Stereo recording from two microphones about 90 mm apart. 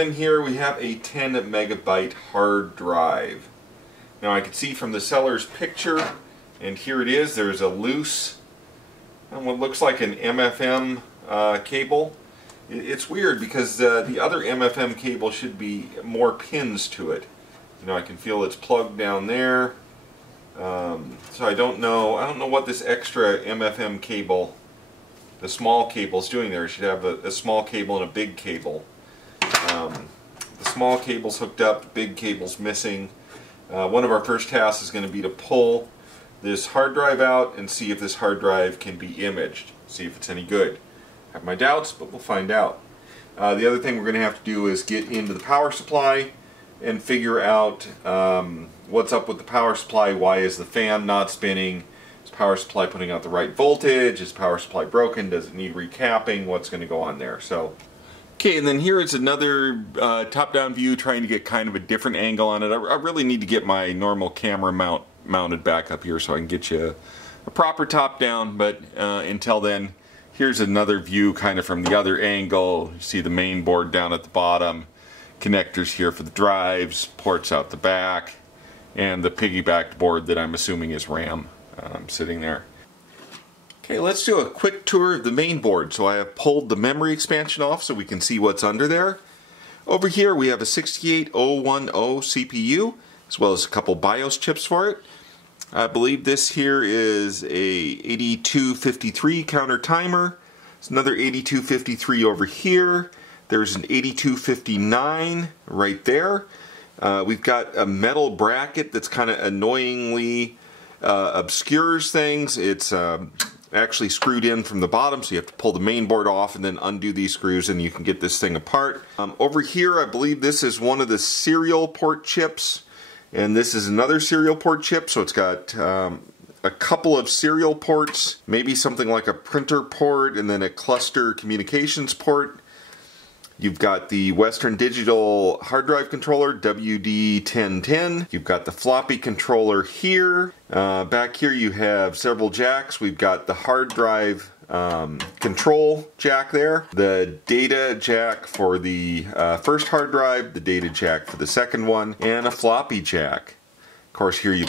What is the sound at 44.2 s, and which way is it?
Speech, centre (ahead or behind).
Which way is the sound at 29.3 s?
5° left (ahead or behind).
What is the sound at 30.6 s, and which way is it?
Speech, 5° left (ahead or behind).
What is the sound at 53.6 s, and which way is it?
Speech, 10° right (ahead or behind).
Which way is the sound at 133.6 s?
45° left (ahead or behind).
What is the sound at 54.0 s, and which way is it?
Speech, 15° left (ahead or behind).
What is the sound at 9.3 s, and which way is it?
Speech, centre (ahead or behind).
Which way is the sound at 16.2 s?
5° left (ahead or behind).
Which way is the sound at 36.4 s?
Centre (ahead or behind).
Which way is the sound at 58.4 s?
60° left (ahead or behind).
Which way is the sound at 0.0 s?
5° left (ahead or behind).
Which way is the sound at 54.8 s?
Centre (ahead or behind).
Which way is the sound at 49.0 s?
15° left (ahead or behind).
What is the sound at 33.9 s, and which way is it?
Speech, centre (ahead or behind).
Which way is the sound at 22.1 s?
5° left (ahead or behind).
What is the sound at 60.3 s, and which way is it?
Speech, 55° left (ahead or behind).